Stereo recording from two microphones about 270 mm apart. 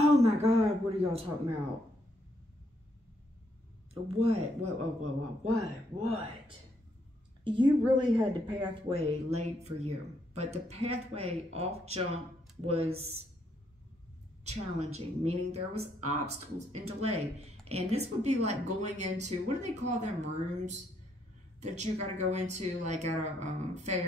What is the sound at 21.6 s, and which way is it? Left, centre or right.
Speech, right.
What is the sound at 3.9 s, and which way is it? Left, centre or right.
Speech, right.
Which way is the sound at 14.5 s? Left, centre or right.
Right.